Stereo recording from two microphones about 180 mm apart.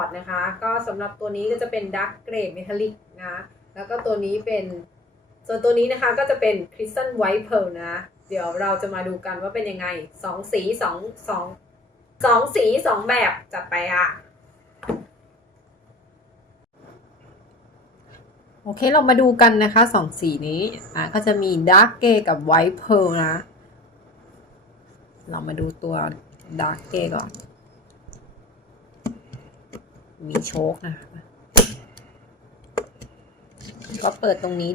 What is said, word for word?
นะคะก็สำหรับตัวนี้ก็จะเป็นดักเกรดเมทัลลิกนะแล้วก็ตัวนี้เป็นส่วนตัวนี้นะคะก็จะเป็นคริสตัลไวท์เพร์ลนะเดี๋ยวเราจะมาดูกันว่าเป็นยังไงสองสีสองสองสองสีสองแบบจัดไปค่ะโอเคเรามาดูกันนะคะสองสีนี้อ่ะก็จะมีดาร์กเกย์กับไวท์เพร์ลนะเรามาดูตัวดาร์กเกย์ก่อนมีโชคนะคะก็เปิดตรงนี้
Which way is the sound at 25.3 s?
50° left (ahead or behind).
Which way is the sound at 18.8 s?
55° left (ahead or behind).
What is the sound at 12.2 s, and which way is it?
A woman's voice, 5° left (ahead or behind).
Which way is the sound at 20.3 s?
55° left (ahead or behind).